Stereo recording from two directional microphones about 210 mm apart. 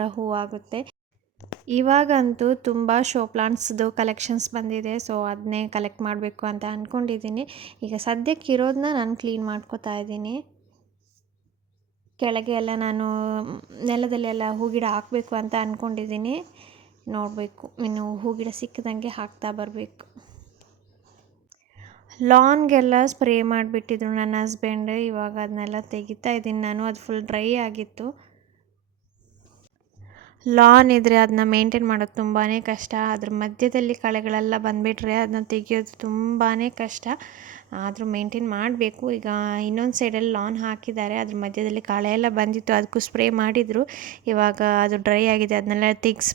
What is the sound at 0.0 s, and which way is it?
Speech, 25° right (ahead or behind).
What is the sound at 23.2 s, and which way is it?
A woman's voice, 35° right (ahead or behind).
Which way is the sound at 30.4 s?
45° right (ahead or behind).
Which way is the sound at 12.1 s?
25° right (ahead or behind).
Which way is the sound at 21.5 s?
35° right (ahead or behind).